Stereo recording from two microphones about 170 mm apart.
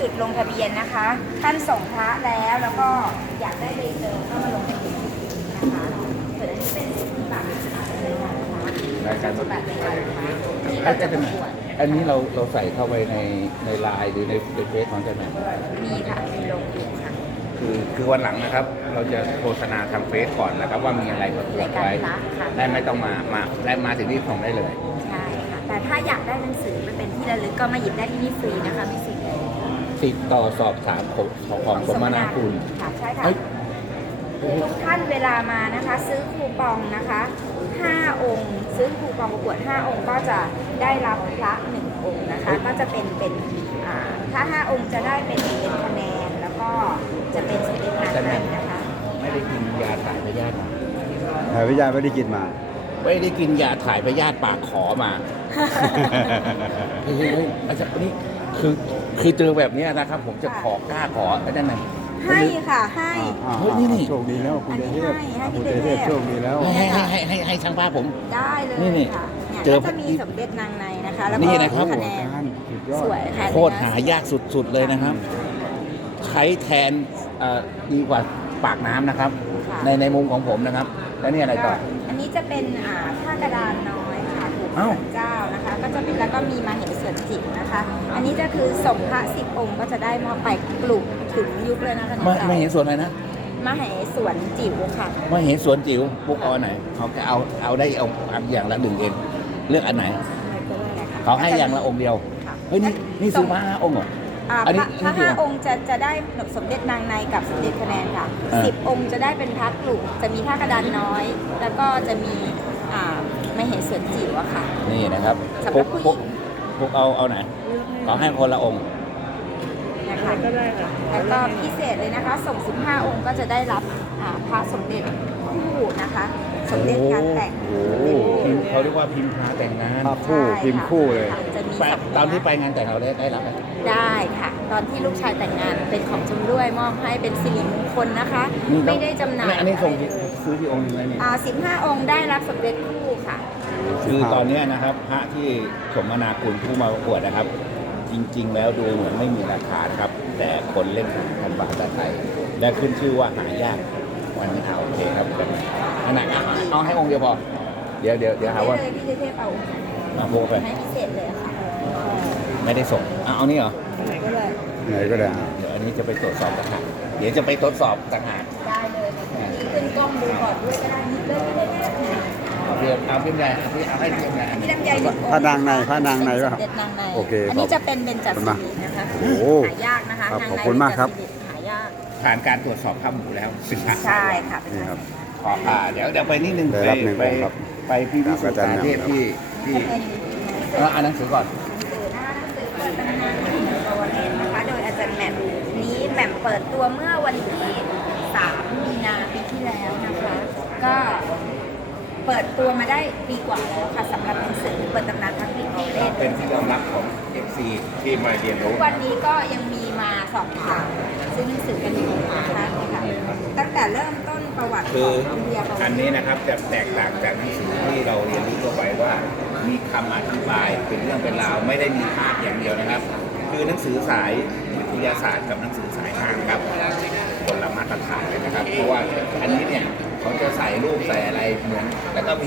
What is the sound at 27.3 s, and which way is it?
A woman's voice, centre (ahead or behind).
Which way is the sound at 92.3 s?
25° left (ahead or behind).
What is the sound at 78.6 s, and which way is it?
Speech, 20° left (ahead or behind).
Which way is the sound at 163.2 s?
35° left (ahead or behind).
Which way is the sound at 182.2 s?
65° left (ahead or behind).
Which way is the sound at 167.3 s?
35° left (ahead or behind).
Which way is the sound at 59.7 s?
15° left (ahead or behind).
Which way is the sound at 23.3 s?
5° left (ahead or behind).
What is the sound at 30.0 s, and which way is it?
Speech, 35° left (ahead or behind).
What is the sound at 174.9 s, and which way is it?
Speech, 5° left (ahead or behind).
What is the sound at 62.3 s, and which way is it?
A child's voice, 5° left (ahead or behind).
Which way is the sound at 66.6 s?
35° left (ahead or behind).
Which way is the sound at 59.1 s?
35° left (ahead or behind).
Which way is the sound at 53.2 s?
30° left (ahead or behind).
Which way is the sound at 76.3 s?
35° left (ahead or behind).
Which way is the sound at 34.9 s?
5° right (ahead or behind).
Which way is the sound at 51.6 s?
Centre (ahead or behind).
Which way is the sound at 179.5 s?
10° left (ahead or behind).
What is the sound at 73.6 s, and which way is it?
Speech, 40° left (ahead or behind).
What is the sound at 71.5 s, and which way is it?
Speech, 35° left (ahead or behind).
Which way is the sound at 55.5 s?
15° left (ahead or behind).